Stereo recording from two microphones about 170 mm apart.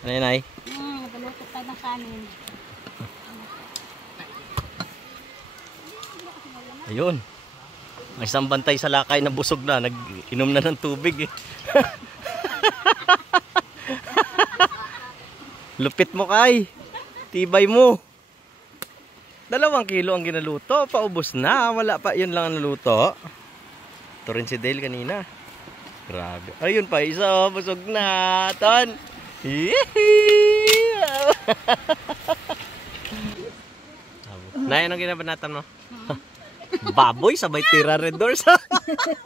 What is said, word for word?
Ano yun, ay? Hmm, nagluto tayo ng kanin. Ayun. May isang bantay sa lakay na busog na. Nag-inom na ng tubig eh. Lupit mo, Kay. Tibay mo. Dalawang kilo ang ginaluto. Paubos na. Wala pa. Yun lang ang naluto. Ito rin si Dale kanina. Grabe. Ayun pa. Isa. Busog na. Ton. Nay, anong ginabanatan mo? Baboy sabay tira red doors.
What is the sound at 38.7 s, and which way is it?
Speech, 15° left (ahead or behind).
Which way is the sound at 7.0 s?
Centre (ahead or behind).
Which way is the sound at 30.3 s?
10° left (ahead or behind).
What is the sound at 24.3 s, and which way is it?
Speech, 10° left (ahead or behind).